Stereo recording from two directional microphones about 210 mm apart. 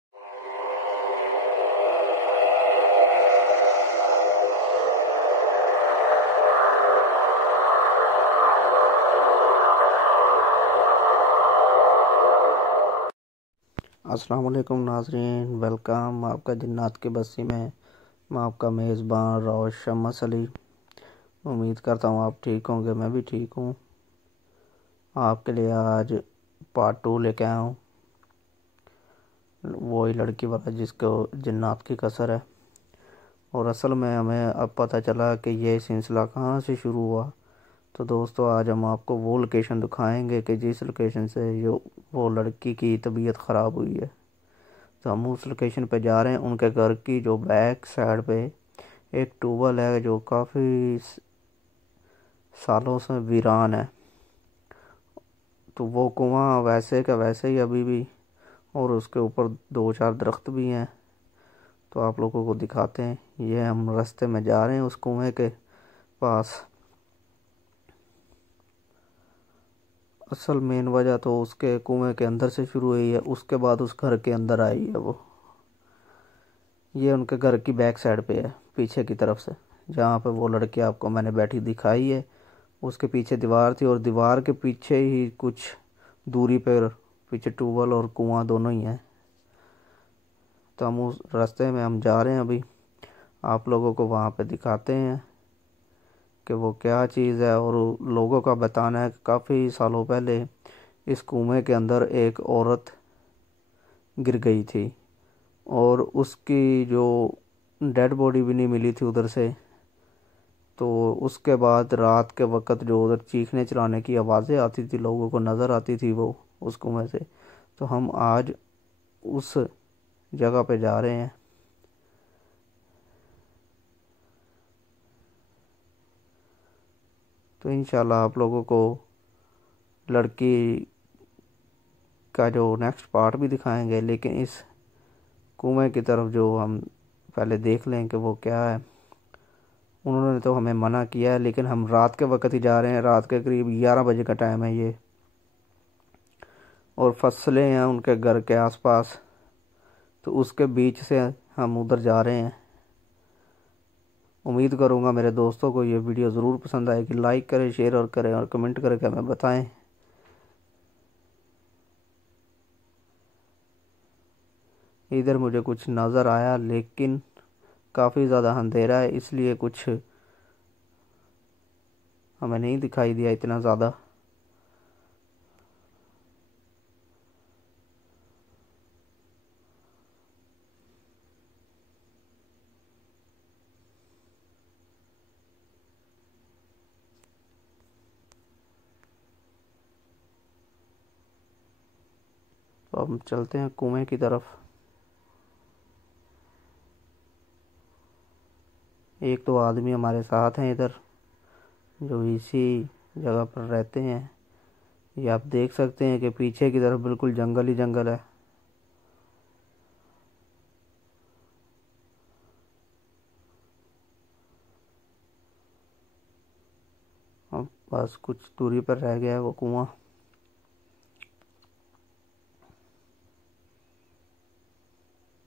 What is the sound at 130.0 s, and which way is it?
Speech, 10° left (ahead or behind).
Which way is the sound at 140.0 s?
5° left (ahead or behind).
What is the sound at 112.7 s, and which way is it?
Speech, 10° left (ahead or behind).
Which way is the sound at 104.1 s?
15° left (ahead or behind).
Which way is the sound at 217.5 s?
10° left (ahead or behind).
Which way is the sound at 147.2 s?
10° left (ahead or behind).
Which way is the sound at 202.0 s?
10° left (ahead or behind).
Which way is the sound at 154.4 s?
10° left (ahead or behind).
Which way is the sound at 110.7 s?
15° left (ahead or behind).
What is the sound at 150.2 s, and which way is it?
Speech, 10° left (ahead or behind).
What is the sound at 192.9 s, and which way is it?
Speech, 10° left (ahead or behind).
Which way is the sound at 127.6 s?
10° left (ahead or behind).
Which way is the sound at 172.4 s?
10° left (ahead or behind).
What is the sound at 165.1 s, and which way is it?
Speech, 10° left (ahead or behind).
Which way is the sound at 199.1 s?
10° left (ahead or behind).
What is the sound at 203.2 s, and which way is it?
Speech, 10° left (ahead or behind).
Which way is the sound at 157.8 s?
10° left (ahead or behind).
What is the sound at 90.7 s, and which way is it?
Speech, 10° left (ahead or behind).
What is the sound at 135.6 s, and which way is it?
Speech, 10° left (ahead or behind).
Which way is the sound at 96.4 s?
10° left (ahead or behind).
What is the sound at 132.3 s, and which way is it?
Speech, 10° left (ahead or behind).